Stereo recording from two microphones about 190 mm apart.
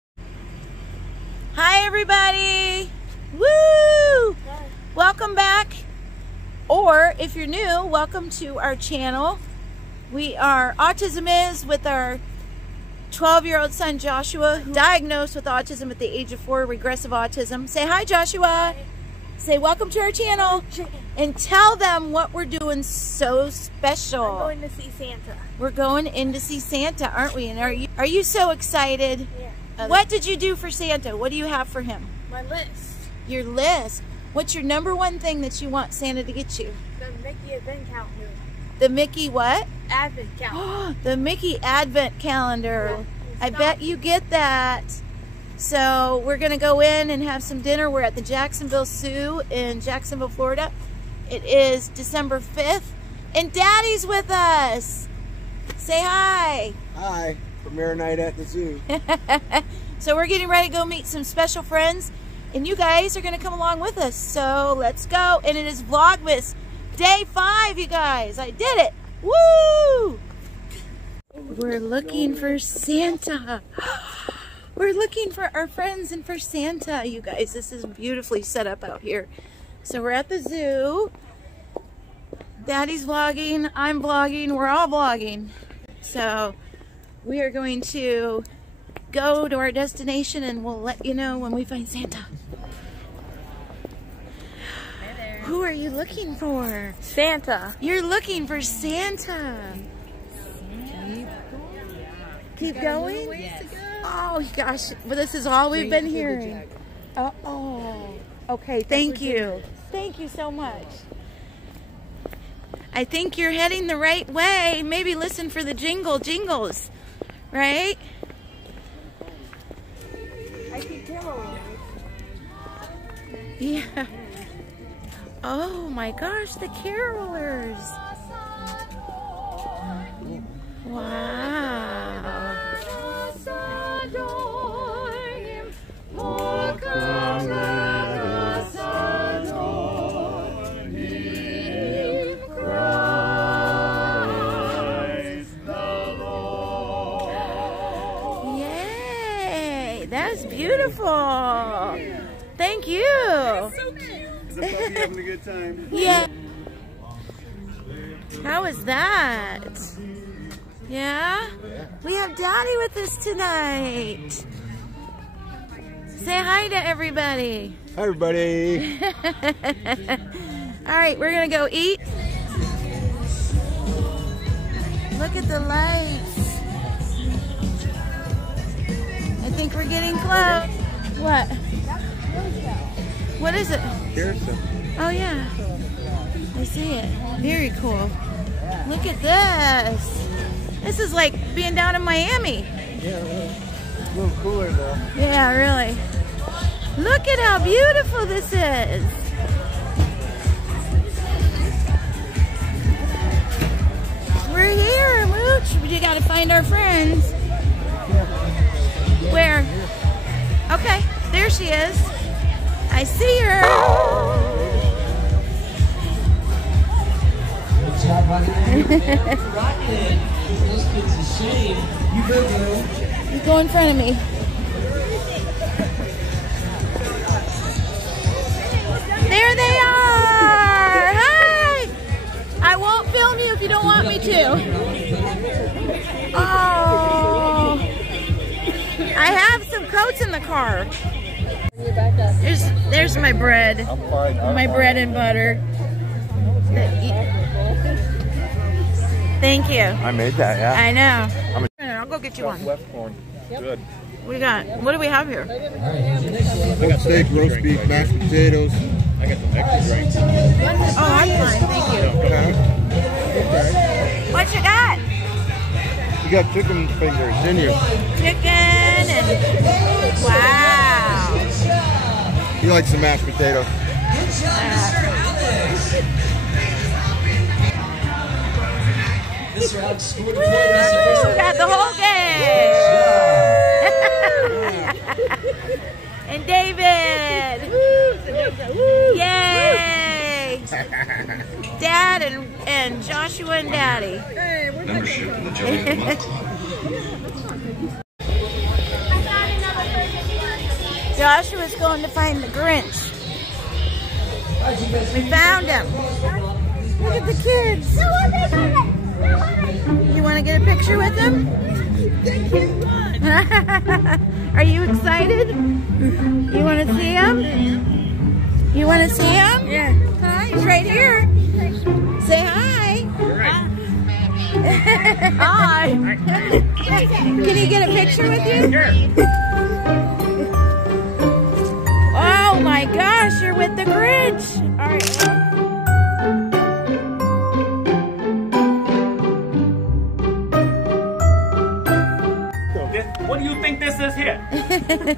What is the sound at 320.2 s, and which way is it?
Speech, 55° right (ahead or behind).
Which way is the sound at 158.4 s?
10° right (ahead or behind).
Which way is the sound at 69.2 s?
5° left (ahead or behind).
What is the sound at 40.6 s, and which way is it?
Speech, 15° right (ahead or behind).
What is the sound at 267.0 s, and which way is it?
Speech, 70° left (ahead or behind).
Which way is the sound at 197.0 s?
Centre (ahead or behind).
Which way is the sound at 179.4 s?
20° left (ahead or behind).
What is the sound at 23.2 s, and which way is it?
Speech, 15° right (ahead or behind).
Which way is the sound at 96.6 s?
Centre (ahead or behind).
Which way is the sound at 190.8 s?
Centre (ahead or behind).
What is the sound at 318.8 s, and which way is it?
Speech, 15° right (ahead or behind).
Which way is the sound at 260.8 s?
30° right (ahead or behind).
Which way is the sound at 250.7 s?
10° right (ahead or behind).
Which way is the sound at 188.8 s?
25° left (ahead or behind).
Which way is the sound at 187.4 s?
45° left (ahead or behind).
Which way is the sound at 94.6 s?
Centre (ahead or behind).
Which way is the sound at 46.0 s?
15° right (ahead or behind).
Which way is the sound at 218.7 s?
10° right (ahead or behind).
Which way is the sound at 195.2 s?
20° left (ahead or behind).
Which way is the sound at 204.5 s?
15° left (ahead or behind).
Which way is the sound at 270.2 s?
10° right (ahead or behind).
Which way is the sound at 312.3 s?
70° right (ahead or behind).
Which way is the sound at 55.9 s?
Centre (ahead or behind).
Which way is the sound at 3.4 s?
5° left (ahead or behind).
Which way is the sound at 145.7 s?
5° left (ahead or behind).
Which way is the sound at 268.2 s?
40° left (ahead or behind).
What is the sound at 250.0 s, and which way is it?
Speech, 15° left (ahead or behind).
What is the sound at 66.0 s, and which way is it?
Speech, 15° right (ahead or behind).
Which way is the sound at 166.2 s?
5° right (ahead or behind).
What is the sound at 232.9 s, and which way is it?
Music, 20° right (ahead or behind).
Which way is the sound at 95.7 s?
20° left (ahead or behind).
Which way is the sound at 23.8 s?
Centre (ahead or behind).